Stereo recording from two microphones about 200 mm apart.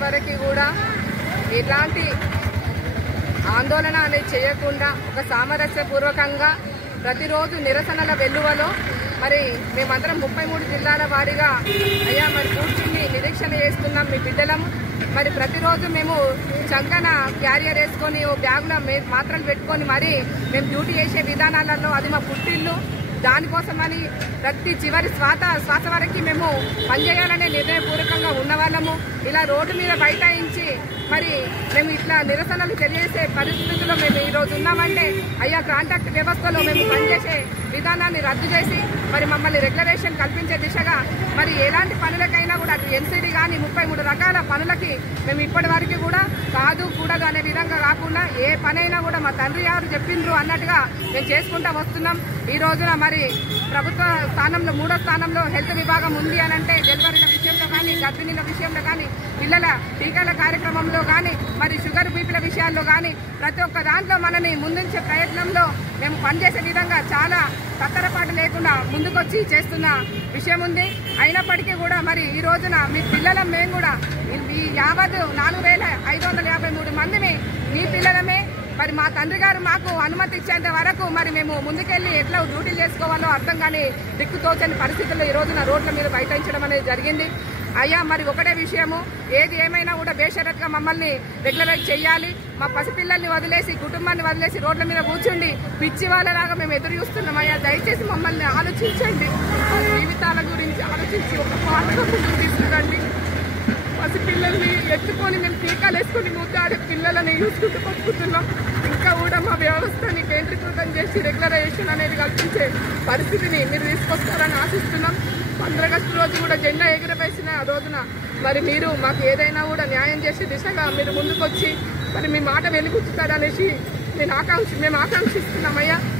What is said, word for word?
వరకు కూడా ఎలాంటి ఆందోళన అనేది చేయకుండా ఒక సామరస్యపూర్వకంగా ప్రతిరోజు నిరసనల వెల్లువలో మరి మేమందరం ముప్పై మూడు జిల్లాల వారీగా అయ్యా మరి కూర్చుని నిరీక్షణ చేస్తున్నాం మీ బిడ్డలము. మరి ప్రతిరోజు మేము చక్కన క్యారియర్ వేసుకొని ఓ బ్యాగులో మాత్రలు పెట్టుకొని మరి మేము డ్యూటీ చేసే విధానాలలో అది మా పుట్టిల్లు. దానికోసమని ప్రతి చివరి శ్వాస శ్వాస వరకు మేము పనిచేయాలనే నిర్ణయపూర్వకంగా ఉన్నవాళ్ళము. ఇలా రోడ్డు మీద బైఠాయించి మరి మేము ఇట్లా నిరసనలు తెలియజేసే పరిస్థితుల్లో మేము ఈరోజు ఉన్నామంటే అయ్యా కాంట్రాక్ట్ వ్యవస్థలో మేము పనిచేసే విధానాన్ని రద్దు చేసి మరి మమ్మల్ని రెగ్యులరేషన్ కల్పించే దిశగా మరి ఎలాంటి పనులకైనా కూడా అటు ఎన్సీడీ కానీ ముప్పై మూడు రకాల పనులకి మేము ఇప్పటి వరకు కూడా కాదు కూడదు అనే విధంగా కాకుండా ఏ పనైనా కూడా మా తండ్రి గారు చెప్పిండ్రు అన్నట్టుగా మేము చేసుకుంటూ వస్తున్నాం. ఈ రోజున మరి ప్రభుత్వ స్థానంలో మూడో స్థానంలో హెల్త్ విభాగం ఉంది అని అంటే డెలివరీల విషయంలో కానీ గర్భిణీల విషయంలో కానీ పిల్లల టీకాల కార్యక్రమంలో కానీ మరి షుగర్ బీపీల విషయాల్లో కానీ ప్రతి ఒక్క దాంట్లో మనని ముందుంచే ప్రయత్నంలో మేము పనిచేసే విధంగా చాలా తత్తరపాటు లేకుండా ముందుకొచ్చి చేస్తున్న విషయం ఉంది. అయినప్పటికీ కూడా మరి ఈ రోజున మీ పిల్లలం మేము కూడా ఈ యావత్ నాలుగు వేల ఐదు వందల యాభై మూడు మందిని మీ పిల్లలమే. మరి మా తండ్రి గారు మాకు అనుమతి ఇచ్చేంత వరకు మరి మేము ముందుకెళ్లి ఎట్లా డ్యూటీ చేసుకోవాలో అర్థం కానీ దిక్కుతోచని పరిస్థితుల్లో ఈ రోజున రోడ్ల మీద బైఠాయించడం అనేది జరిగింది. అయ్యా మరి ఒకటే విషయము, ఏది ఏమైనా కూడా బేషరత్గా మమ్మల్ని రెగ్యులరైజ్ చేయాలి. మా పసిపిల్లల్ని వదిలేసి కుటుంబాన్ని వదిలేసి రోడ్ల మీద కూర్చుండి పిచ్చి వాళ్ళలాగా మేము ఎదురు చూస్తున్నాం. అయ్యా దయచేసి మమ్మల్ని ఆలోచించండి, మా జీవితాల గురించి ఆలోచించి ఒక పాటగా ముందుకు తీసుకురండి. పసిపిల్లల్ని ఎత్తుకొని మేము టీకాలు వేసుకుని ముద్దాడే పిల్లలని చూసుకుంటూ బతుకుతున్నాం. ఇంకా కూడా మా వ్యవస్థని కేంద్రీకృతం చేసి రెగ్యులరైజేషన్ అనేది కల్పించే పరిస్థితిని మీరు తీసుకొస్తారని ఆశిస్తున్నాం. పంద్రాగస్టు రోజు కూడా జెండా ఎగురవేసిన రోజున మరి మీరు మాకు ఏదైనా కూడా న్యాయం చేసే దిశగా మీరు ముందుకొచ్చి మరి మీ మాట వెలిగుచ్చుతారనేసి నేను ఆకాంక్ష మేము ఆకాంక్షిస్తున్నామయ్యా.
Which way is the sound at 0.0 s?
15° left (ahead or behind).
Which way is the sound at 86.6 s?
15° left (ahead or behind).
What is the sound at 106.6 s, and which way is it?
Speech, 15° left (ahead or behind).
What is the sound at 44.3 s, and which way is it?
Speech, 15° left (ahead or behind).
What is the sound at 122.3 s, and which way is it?
Speech, 15° left (ahead or behind).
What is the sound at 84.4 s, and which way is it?
Speech, 15° left (ahead or behind).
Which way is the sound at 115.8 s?
15° left (ahead or behind).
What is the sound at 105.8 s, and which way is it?
Vehicle, 15° left (ahead or behind).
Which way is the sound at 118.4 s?
15° left (ahead or behind).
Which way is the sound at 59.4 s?
15° left (ahead or behind).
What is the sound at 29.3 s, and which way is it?
Speech, 15° left (ahead or behind).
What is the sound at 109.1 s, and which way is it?
Vehicle, 15° left (ahead or behind).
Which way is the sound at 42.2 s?
15° left (ahead or behind).